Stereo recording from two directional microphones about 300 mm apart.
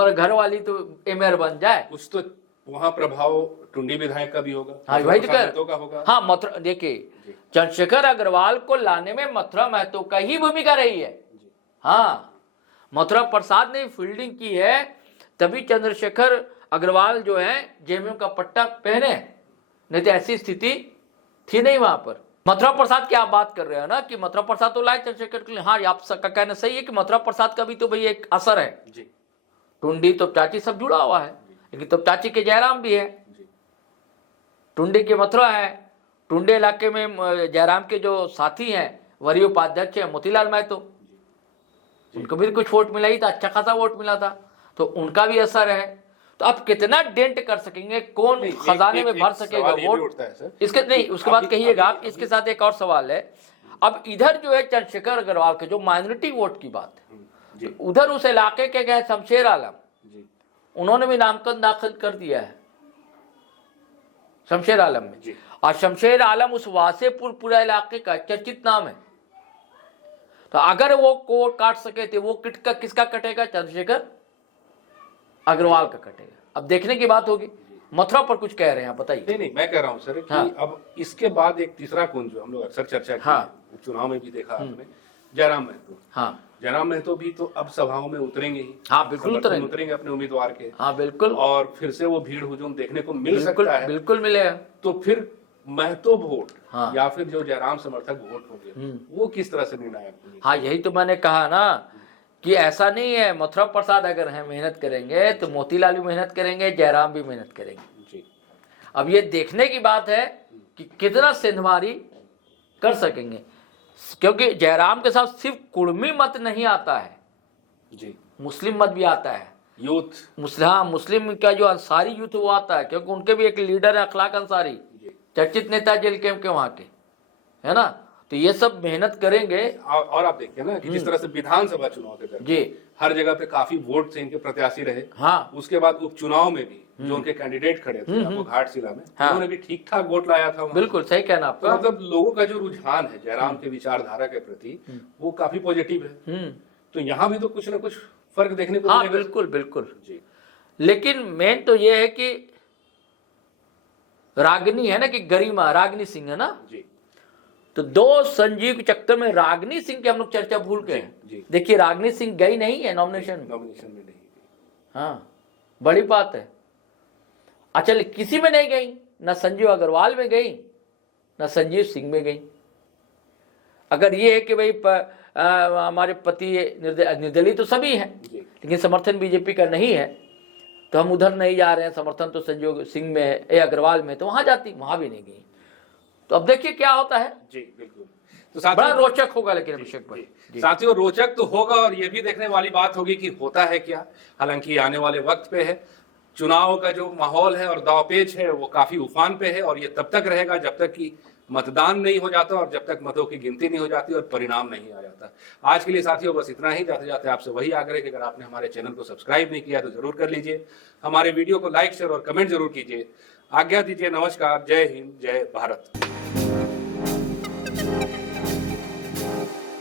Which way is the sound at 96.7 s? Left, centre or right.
Centre.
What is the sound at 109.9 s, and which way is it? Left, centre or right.
Speech, centre.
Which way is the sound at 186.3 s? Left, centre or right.
Centre.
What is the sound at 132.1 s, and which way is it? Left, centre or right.
A man's voice, centre.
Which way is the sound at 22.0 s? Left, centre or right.
Centre.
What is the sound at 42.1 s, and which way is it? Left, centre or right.
Speech, centre.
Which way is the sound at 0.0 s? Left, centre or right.
Centre.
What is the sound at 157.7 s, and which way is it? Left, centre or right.
A man's voice, centre.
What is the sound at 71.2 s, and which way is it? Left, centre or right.
Speech, left.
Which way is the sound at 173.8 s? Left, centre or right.
Centre.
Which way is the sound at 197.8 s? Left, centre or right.
Centre.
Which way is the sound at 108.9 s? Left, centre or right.
Centre.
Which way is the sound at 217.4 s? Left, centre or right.
Centre.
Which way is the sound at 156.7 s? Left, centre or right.
Centre.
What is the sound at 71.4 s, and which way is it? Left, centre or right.
Speech, centre.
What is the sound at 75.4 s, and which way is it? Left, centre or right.
Speech, centre.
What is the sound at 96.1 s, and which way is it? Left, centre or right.
Speech, left.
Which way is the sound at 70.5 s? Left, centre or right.
Centre.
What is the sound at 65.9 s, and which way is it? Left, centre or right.
Speech, centre.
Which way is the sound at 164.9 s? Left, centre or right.
Centre.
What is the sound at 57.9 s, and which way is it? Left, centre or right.
Speech, centre.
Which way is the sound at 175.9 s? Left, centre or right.
Centre.